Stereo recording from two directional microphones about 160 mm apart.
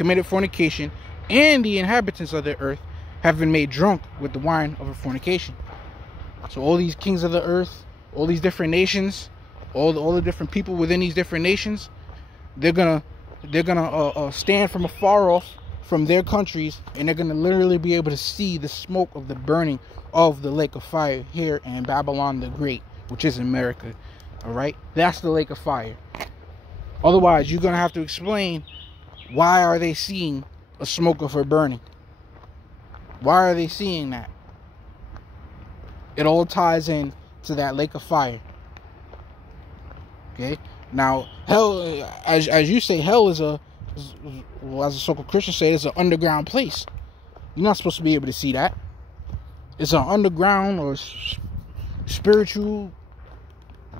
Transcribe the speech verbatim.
committed fornication, and the inhabitants of the earth have been made drunk with the wine of her fornication. So all these kings of the earth, all these different nations, all the, all the different people within these different nations, they're gonna they're gonna uh, uh, stand from afar off from their countries, and they're gonna literally be able to see the smoke of the burning of the lake of fire here in Babylon the Great, which is America. All right, that's the lake of fire. Otherwise, you're gonna have to explain, why are they seeing a smoke of her burning? Why are they seeing that? It all ties in to that lake of fire. Okay, now hell, as as you say, hell is a, is, well, as the so-called Christians say, it's an underground place. You're not supposed to be able to see that. It's an underground or spiritual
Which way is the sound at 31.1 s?
25° left (ahead or behind).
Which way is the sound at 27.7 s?
5° right (ahead or behind).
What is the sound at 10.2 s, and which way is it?
Speech, 5° right (ahead or behind).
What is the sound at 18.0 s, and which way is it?
Speech, 30° left (ahead or behind).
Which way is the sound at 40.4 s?
20° left (ahead or behind).